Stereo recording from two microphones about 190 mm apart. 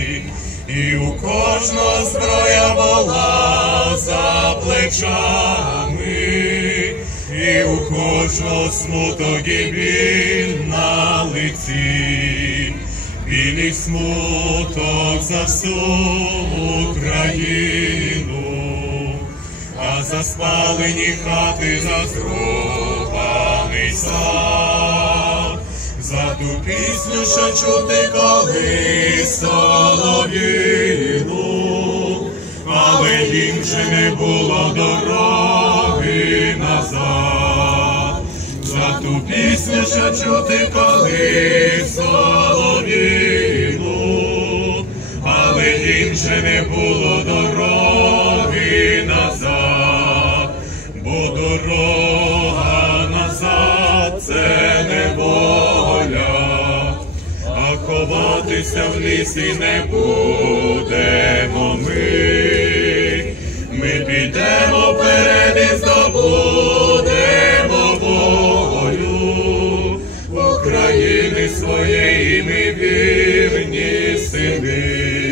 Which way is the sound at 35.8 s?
55° right (ahead or behind).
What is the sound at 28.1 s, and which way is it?
Chant, 40° right (ahead or behind).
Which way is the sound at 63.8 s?
60° right (ahead or behind).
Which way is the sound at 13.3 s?
55° right (ahead or behind).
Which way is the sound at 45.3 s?
55° right (ahead or behind).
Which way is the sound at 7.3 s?
55° right (ahead or behind).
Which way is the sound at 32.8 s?
45° right (ahead or behind).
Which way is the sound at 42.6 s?
55° right (ahead or behind).